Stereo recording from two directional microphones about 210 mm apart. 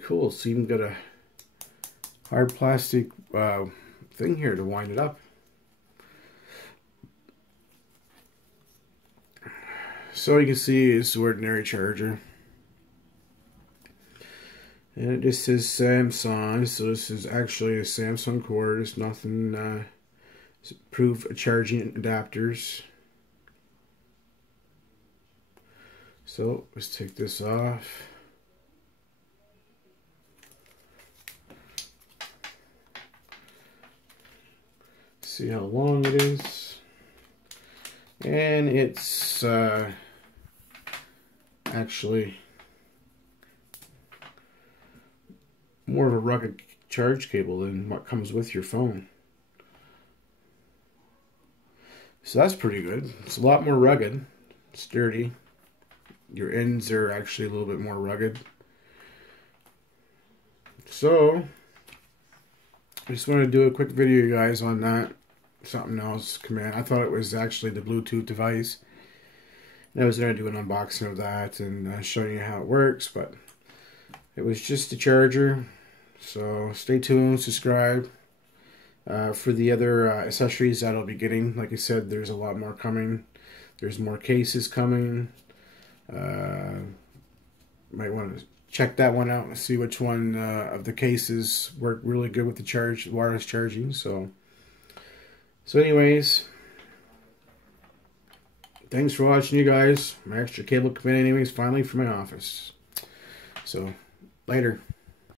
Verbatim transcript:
Cool. It's even got a hard plastic uh, thing here to wind it up. So you can see it's an ordinary charger. And it just says Samsung, so this is actually a Samsung cord. It's nothing uh, proof charging adapters. So let's take this off. See how long it is. And it's uh, actually more of a rugged charge cable than what comes with your phone. So that's pretty good. It's a lot more rugged, sturdy. Your ends are actually a little bit more rugged. So I just want to do a quick video, guys, on that. Something else command. I thought it was actually the Bluetooth device. And I was going to do an unboxing of that and uh, show you how it works, but it was just a charger. So stay tuned, subscribe uh, for the other uh, accessories that I'll be getting. Like I said, there's a lot more coming. There's more cases coming. Uh, might want to check that one out and see which one uh, of the cases work really good with the charge, wireless charging. So, so anyways, thanks for watching, you guys. My extra cable coming anyways, finally from my office. So, later.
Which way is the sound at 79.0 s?
45° left (ahead or behind).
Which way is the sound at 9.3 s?
45° left (ahead or behind).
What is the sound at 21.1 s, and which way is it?
Speech, 45° left (ahead or behind).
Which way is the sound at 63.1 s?
45° left (ahead or behind).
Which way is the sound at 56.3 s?
45° left (ahead or behind).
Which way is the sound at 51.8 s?
45° left (ahead or behind).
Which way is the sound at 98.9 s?
45° left (ahead or behind).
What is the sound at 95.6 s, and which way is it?
Speech, 45° left (ahead or behind).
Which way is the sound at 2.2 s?
45° left (ahead or behind).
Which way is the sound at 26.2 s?
45° left (ahead or behind).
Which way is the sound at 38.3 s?
50° left (ahead or behind).